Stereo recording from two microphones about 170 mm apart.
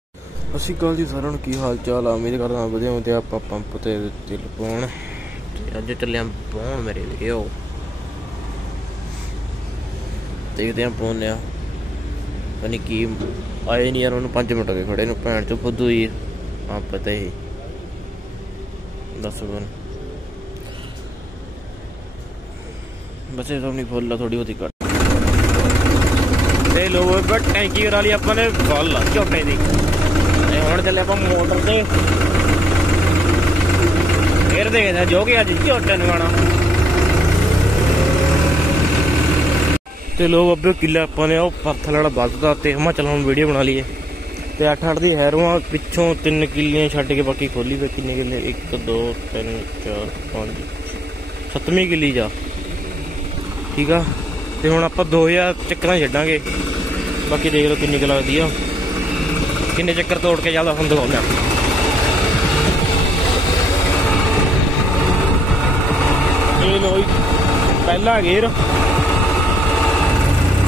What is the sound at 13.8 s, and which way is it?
Speech, 25° right (ahead or behind).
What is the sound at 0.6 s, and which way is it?
Speech, 15° right (ahead or behind).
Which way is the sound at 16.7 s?
15° right (ahead or behind).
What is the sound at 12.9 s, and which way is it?
Speech, 10° right (ahead or behind).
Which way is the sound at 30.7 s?
15° right (ahead or behind).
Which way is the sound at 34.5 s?
Centre (ahead or behind).